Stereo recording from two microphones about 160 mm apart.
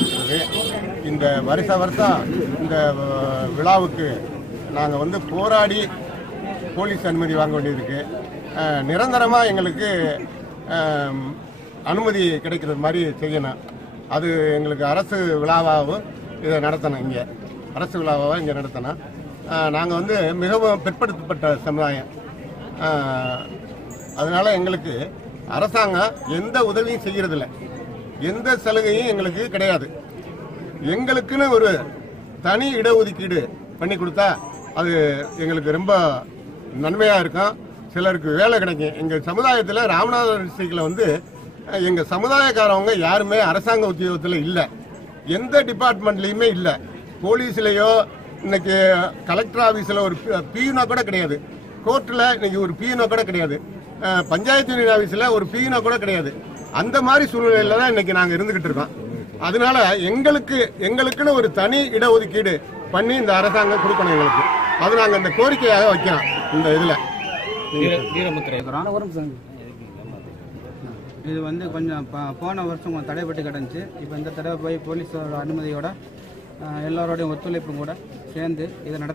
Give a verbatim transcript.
இந்த வருஷ வருஷம் இந்த விழாவுக்கு நாங்கள் வந்து போராடி போலீஸ் அனுமதி வாங்க வேண்டியதுருக்கு. நிரந்தரமாக எங்களுக்கு அனுமதி கிடைக்கிறது மாதிரி செய்யணும். அது எங்களுக்கு அரசு விழாவாகவும் இதை நடத்தணும். இங்கே அரசு விழாவாக இங்கே நடத்தணும். நாங்கள் வந்து மிகவும் பிற்படுத்தப்பட்ட சமுதாயம். அதனால் எங்களுக்கு அரசாங்கம் எந்த உதவியும் செய்கிறதில்ல, எந்த சலுகையும் எங்களுக்கு கிடையாது. எங்களுக்குன்னு ஒரு தனி இடஒதுக்கீடு பண்ணி கொடுத்தா அது எங்களுக்கு ரொம்ப நன்மையாக இருக்கும். சிலருக்கு வேலை கிடைக்கும். எங்கள் சமுதாயத்தில் ராமநாதபுரம் டிஸ்ட்ரிக்டில் வந்து எங்கள் சமுதாயக்காரவங்க யாருமே அரசாங்க உத்தியோகத்தில் இல்லை, எந்த டிபார்ட்மெண்ட்லேயுமே இல்லை. போலீஸ்லேயோ இன்னைக்கு கலெக்டர் ஆஃபீஸில் ஒரு பியூனோ கூட கிடையாது, கோர்ட்டில் இன்னைக்கு ஒரு பியூனோ கூட கிடையாது, பஞ்சாயத்து யூனியன் ஆஃபீஸில் ஒரு பியூனோ கூட கிடையாது. அந்த மாதிரி சூழ்நிலையில் தான் இன்னைக்கு நாங்கள் இருந்துகிட்டு இருக்கோம். அதனால எங்களுக்கு எங்களுக்குன்னு ஒரு தனி இடஒதுக்கீடு பண்ணி இந்த அரசாங்கம் கொடுக்கணும் எங்களுக்கு. அது நாங்கள் இந்த கோரிக்கையாக வைக்கிறோம். இந்த இதில் இது வந்து கொஞ்சம் போன வருஷம் கொஞ்சம் தடைப்பட்டு கிடந்துச்சு. இப்போ இந்த தடவை போய் போலீஸோட அனுமதியோட எல்லோருடைய ஒத்துழைப்பும் கூட சேர்ந்து இதை நடத்த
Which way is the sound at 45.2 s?
25° left (ahead or behind).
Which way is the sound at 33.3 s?
Centre (ahead or behind).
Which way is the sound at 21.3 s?
10° left (ahead or behind).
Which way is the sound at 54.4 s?
25° left (ahead or behind).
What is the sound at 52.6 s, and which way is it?
A man's voice, 25° left (ahead or behind).